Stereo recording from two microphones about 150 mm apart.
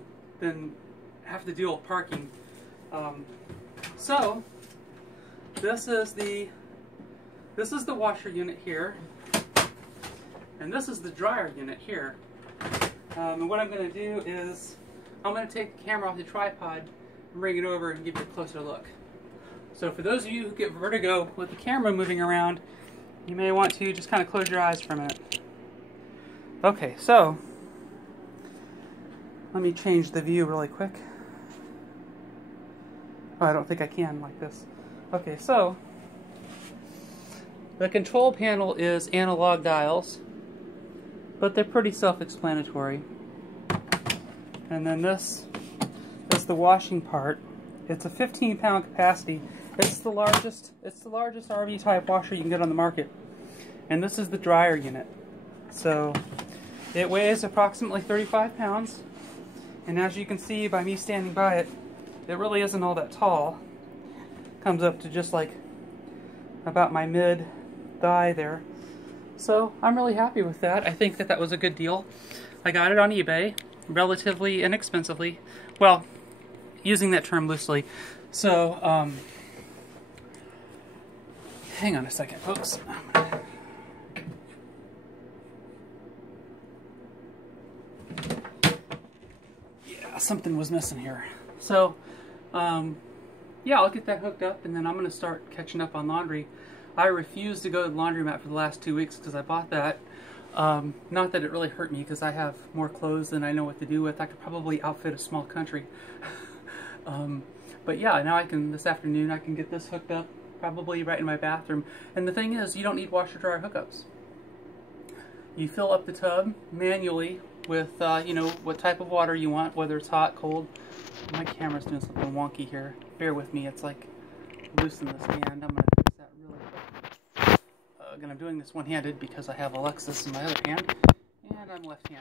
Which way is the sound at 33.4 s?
25° right (ahead or behind).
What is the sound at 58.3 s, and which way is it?
A woman's voice, 10° right (ahead or behind).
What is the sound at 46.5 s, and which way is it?
A woman's voice, 20° left (ahead or behind).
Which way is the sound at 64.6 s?
5° left (ahead or behind).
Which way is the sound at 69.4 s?
20° right (ahead or behind).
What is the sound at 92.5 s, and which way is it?
Speech, 5° left (ahead or behind).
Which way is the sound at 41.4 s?
15° left (ahead or behind).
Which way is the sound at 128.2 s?
5° left (ahead or behind).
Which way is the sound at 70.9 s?
Centre (ahead or behind).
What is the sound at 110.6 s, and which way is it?
Speech, 10° left (ahead or behind).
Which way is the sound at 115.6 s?
15° left (ahead or behind).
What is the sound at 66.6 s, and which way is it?
Speech, 5° left (ahead or behind).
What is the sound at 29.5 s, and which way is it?
Speech, 25° right (ahead or behind).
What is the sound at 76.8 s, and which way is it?
Speech, centre (ahead or behind).